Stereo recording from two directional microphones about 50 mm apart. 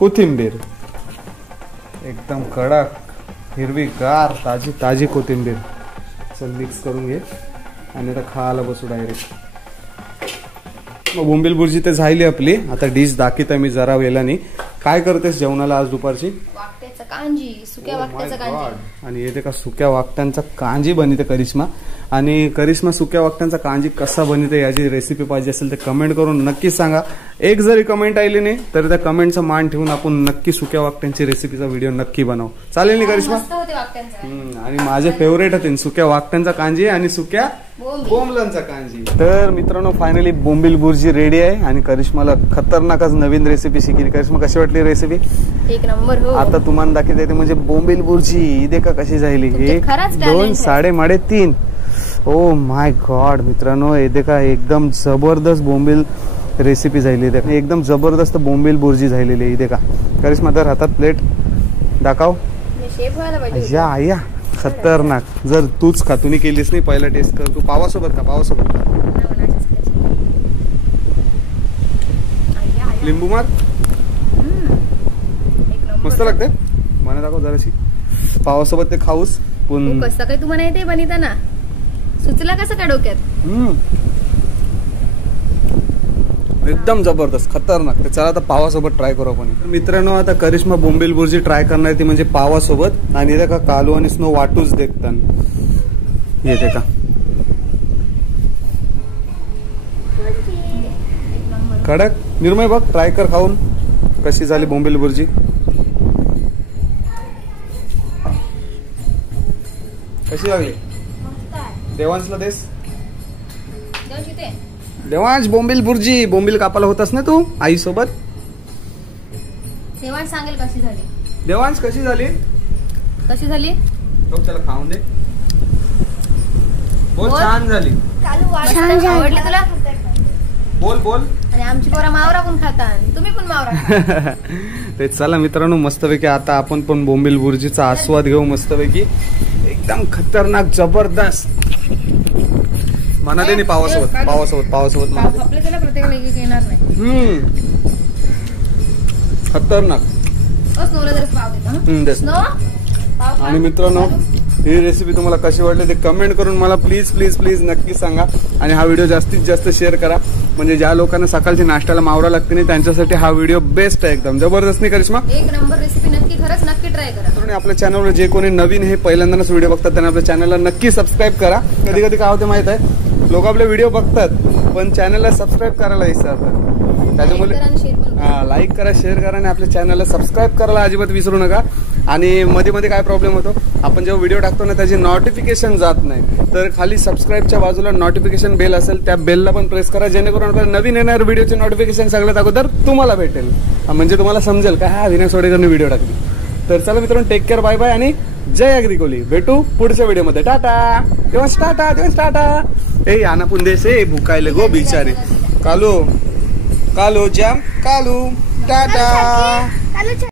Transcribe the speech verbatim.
कोथिंबीर एकदम कडक हिरवीगार ताजी ताजी कोथिंबीर. चल मिक्स करून घे आणि आता खायला बसू डायरेक्ट. मग बोंबील बुर्जी तर झाली आपली. आता डिश दाखवत मी जरा वेळाने. काय करतेस जेवणाला आज दुपारची? वाकट्याचा कांजी, सुक्या वाकट्याचा कांजी. आणि येते का सुक्या वाकट्यांचा कांजी बनते करिश्मा. आणि करिश्मा सुक्या वाकट्यांचा कांजी कसा बनते याची रेसिपी पाहिजे असेल तर कमेंट करून नक्की सांगा. एक जरी कमेंट आली नाही तर त्या कमेंटचा मान ठेवून आपण नक्की सुक्या वाकट्यांची रेसिपीचा व्हिडिओ नक्की बनवू. चालेल ना करिश्मा? आणि माझे फेवरेट होते सुक्या वाकट्यांचा कांजी आणि सुक्या बोंबलांचा कांजी. तर मित्रांनो फायनली बोंबील बुर्जी रेडी आहे आणि करिश्माला खतरनाकच नवीन रेसिपी शिकली. करिश्मा कशी वाटली रेसिपी? एक नंबर. आता तुम्हाला दाखवते ते म्हणजे बोंबील बुर्जी देखा कशी झाली. एक दोन साडे माडे तीन. ओ माय गॉड मित्रांनो हे देखा एकदम जबरदस्त बोंबील रेसिपी झाली. देखा एकदम जबरदस्त बोंबील बुर्जी झालेली आहे. देखा करिश्मा तर हातात प्लेट दाखव. या या खतरनाक. जर तूच खा तुम्ही केलीस नाही पहिला टेस्ट कर. तू पावासोबत का? पावासोबत का? लिंबू मार. मस्त लागते. मला दाखव जराशी. पावासोबत ते खाऊस. पण कसं काय तुम्हाला येते बनिताना सुचला कसं काय डोक्यात? एकदम जबरदस्त खतरनाक. चला आता पावासोबत ट्राय करू आपण. मित्रांनो आता करिश्मा बोंबील बुर्जी ट्राय करणार ती म्हणजे पावासोबत. आणि देखा कालू आणि स्नो वाटूच देखतात. येते का कडक निर्मय बघ ट्राय कर खाऊन कशी झाली बोंबील बुर्जी. कशी लागली? देवांशला देस. देवांश बोंबील बुर्जी. बोंबील कापाला होतास ना तू आई सोबत. देवांश सांगेल कशी झाली. देवांश कशी झाली? कशी झाली? तो त्याला खाऊन दे. बहुत छान झाली. आवडली तुला? बोल बोल. आणि आमची पोरा मावरा पण खातात तुम्ही पण मावरा. ते चला मित्रांनो मस्तपैकी आता आपण पण बोंबील बुर्जीचा आस्वाद घेऊ मस्तपैकी. एकदम खतरनाक जबरदस्त. म्हणा दे पावासोबत पावासोबत पावासोबत आपल्या प्रत्येकाला एक येणार नाही. हम्म खतरनाक. आणि मित्रांनो ही रेसिपी तुम्हाला कशी वाटली ते कमेंट करून मला प्लीज प्लीज प्लीज नक्की सांगा. आणि हा व्हिडिओ जास्तीत जास्त शेअर करा म्हणजे ज्या लोकांना सकाळची नाश्त्याला मावरा लागते नाही त्यांच्यासाठी हा व्हिडिओ बेस्ट आहे. एकदम जबरदस्त नाही करिश्मा? एक नंबर रेसिपी. नक्की खरंच नक्की ट्राय करा. आपल्या चॅनलवर जे कोणी नवीन हे पहिल्यांदाच व्हिडिओ बघतात त्यांना आपल्या चॅनलला नक्की सबस्क्राईब करा. कधी कधी काय होते माहित आहे लोक आपले व्हिडिओ बघतात पण चॅनलला सबस्क्राईब करायला विसरतात. त्याच्यामुळे हा लाईक करा शेअर करा आणि आपल्या चॅनलला सबस्क्राईब करायला अजिबात विसरू नका. आणि मध्ये मध्ये काय प्रॉब्लेम होतो आपण जेव्हा व्हिडिओ टाकतो ना त्याची नोटिफिकेशन जात नाही तर खाली सबस्क्राईबच्या बाजूला नोटिफिकेशन बेल असेल त्या बेलला पण प्रेस करा जेणेकरून आपल्याला नवीन येणाऱ्या व्हिडिओचे नोटिफिकेशन सगळ्यात अगोदर तुम्हाला भेटेल. म्हणजे तुम्हाला समजेल का हा विनायक सोडेकरने व्हिडिओ टाकली. तर चला मित्रांनो टेक केअर बाय बाय आणि जय अग्रिकोली. भेटू पुढच्या व्हिडिओमध्ये. टाटा दिवस टाटा दिवस टाटा. ए आना पुंदेस ए भुकायले गो बिचारे. कालू कालू जाम कालू टाटा.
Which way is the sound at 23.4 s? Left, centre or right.
Right.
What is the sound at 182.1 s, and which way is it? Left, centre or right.
Speech, centre.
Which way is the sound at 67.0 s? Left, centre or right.
Right.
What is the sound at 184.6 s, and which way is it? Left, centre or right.
Speech, centre.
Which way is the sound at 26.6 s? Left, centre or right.
Right.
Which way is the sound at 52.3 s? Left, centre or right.
Right.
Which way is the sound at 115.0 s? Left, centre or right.
Right.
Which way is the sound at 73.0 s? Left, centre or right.
Centre.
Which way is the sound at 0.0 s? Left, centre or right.
Right.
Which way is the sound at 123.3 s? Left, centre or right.
Right.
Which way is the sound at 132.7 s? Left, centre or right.
Right.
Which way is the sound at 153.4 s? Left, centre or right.
Right.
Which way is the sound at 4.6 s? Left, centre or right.
Right.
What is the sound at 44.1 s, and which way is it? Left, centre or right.
Speech, centre.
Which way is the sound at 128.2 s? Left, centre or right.
Right.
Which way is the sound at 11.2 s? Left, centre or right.
Right.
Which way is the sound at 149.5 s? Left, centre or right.
Right.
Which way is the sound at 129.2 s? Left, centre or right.
Right.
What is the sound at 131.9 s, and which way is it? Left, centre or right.
A woman's voice, right.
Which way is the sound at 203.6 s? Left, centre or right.
Centre.